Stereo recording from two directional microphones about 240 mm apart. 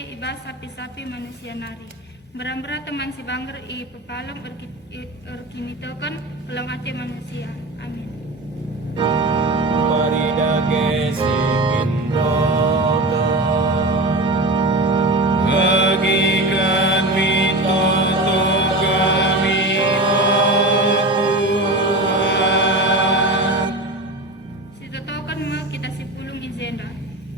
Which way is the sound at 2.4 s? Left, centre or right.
Left.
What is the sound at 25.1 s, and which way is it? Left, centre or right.
Music, left.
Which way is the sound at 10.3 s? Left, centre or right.
Right.